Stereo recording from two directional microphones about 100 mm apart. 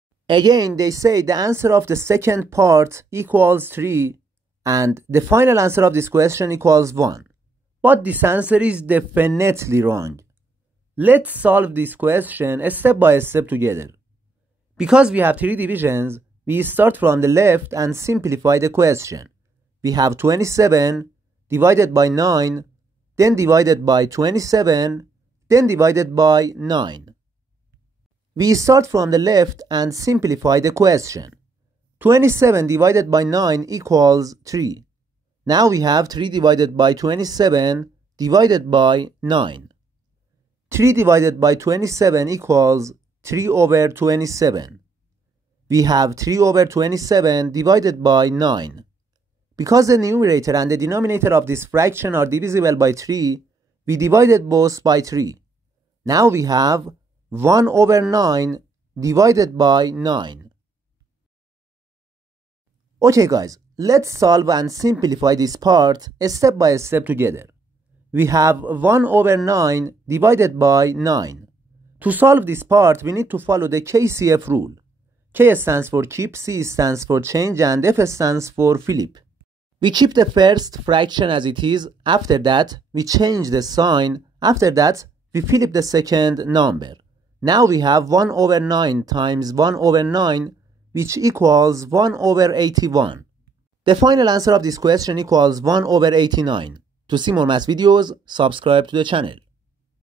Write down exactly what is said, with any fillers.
Again, they say the answer of the second part equals three and the final answer of this question equals one. But this answer is definitely wrong. Let's solve this question step by step together. Because we have three divisions, we start from the left and simplify the question. We have twenty-seven divided by nine, then divided by twenty-seven, then divided by nine. We start from the left and simplify the question. twenty-seven divided by nine equals three. Now we have three divided by twenty-seven divided by nine. three divided by twenty-seven equals three over twenty-seven. We have three over twenty-seven divided by nine. Because the numerator and the denominator of this fraction are divisible by three, we divided both by three. Now we have one over nine divided by nine. Okay guys, let's solve and simplify this part step by step together. We have one over nine divided by nine. To solve this part, we need to follow the K C F rule. K stands for keep, C stands for change, and F stands for flip. We keep the first fraction as it is, after that we change the sign, after that we flip the second number. Now we have one over nine times one over nine, which equals one over eighty-one. The final answer of this question equals one over eighty-nine. To see more math videos, subscribe to the channel.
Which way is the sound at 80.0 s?
45° right (ahead or behind).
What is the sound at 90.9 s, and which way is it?
Speech, 30° right (ahead or behind).